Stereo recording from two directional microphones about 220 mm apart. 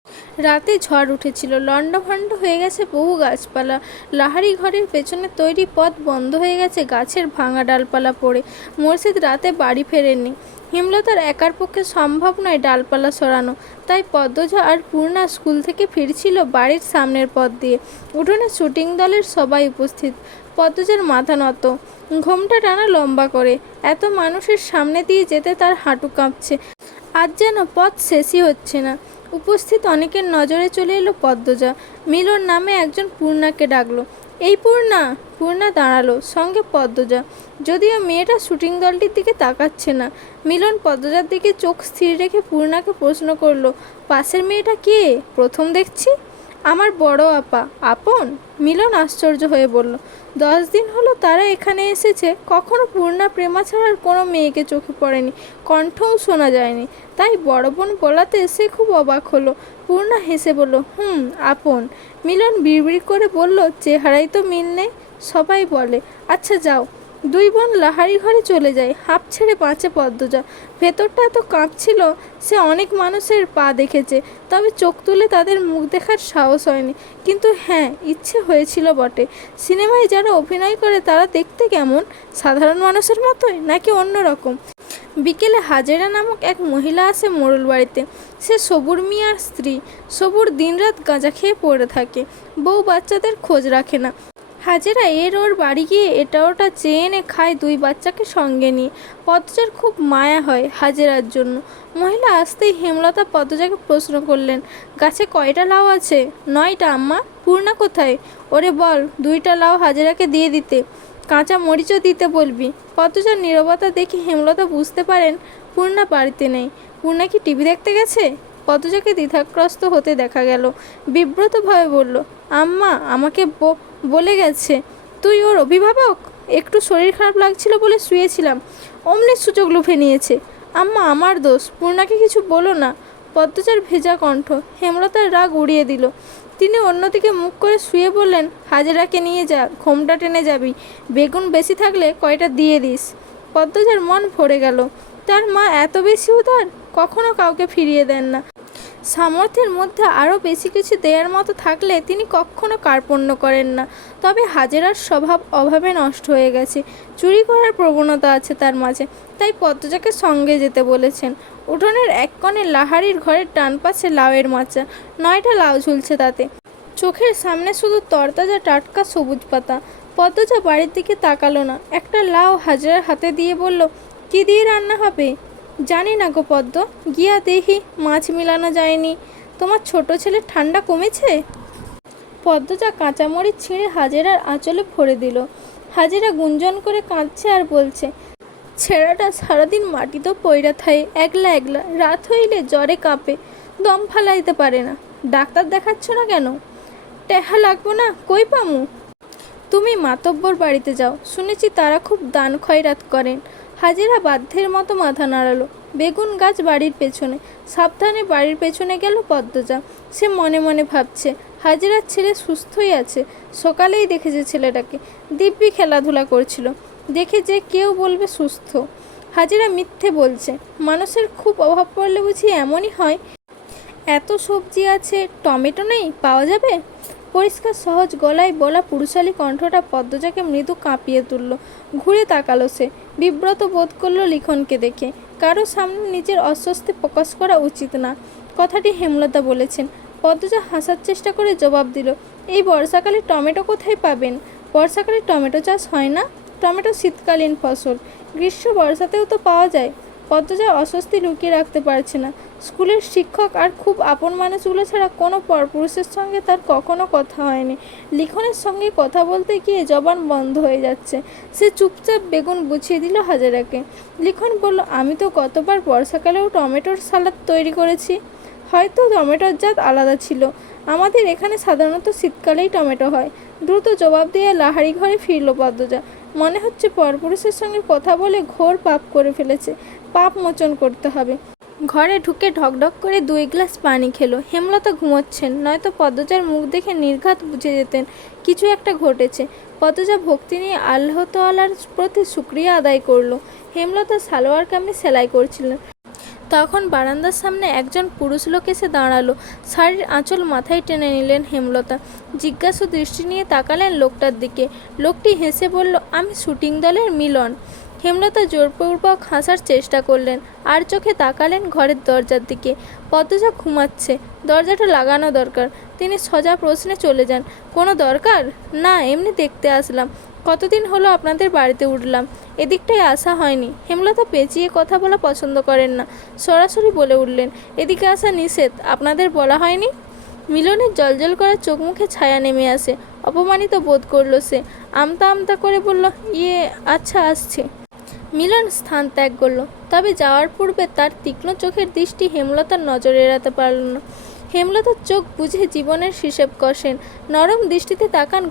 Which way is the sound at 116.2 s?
45° left (ahead or behind).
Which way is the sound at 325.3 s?
40° left (ahead or behind).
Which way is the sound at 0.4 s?
40° left (ahead or behind).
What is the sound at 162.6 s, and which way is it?
A woman's voice, 45° left (ahead or behind).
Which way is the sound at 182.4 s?
30° left (ahead or behind).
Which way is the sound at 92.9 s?
40° left (ahead or behind).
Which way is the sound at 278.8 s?
35° left (ahead or behind).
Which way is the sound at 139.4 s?
45° left (ahead or behind).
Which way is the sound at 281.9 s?
45° left (ahead or behind).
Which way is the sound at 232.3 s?
35° left (ahead or behind).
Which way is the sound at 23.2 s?
40° left (ahead or behind).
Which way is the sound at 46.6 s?
40° left (ahead or behind).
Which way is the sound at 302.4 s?
40° left (ahead or behind).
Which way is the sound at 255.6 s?
35° left (ahead or behind).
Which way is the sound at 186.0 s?
30° left (ahead or behind).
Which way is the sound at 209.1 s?
35° left (ahead or behind).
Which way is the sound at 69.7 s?
45° left (ahead or behind).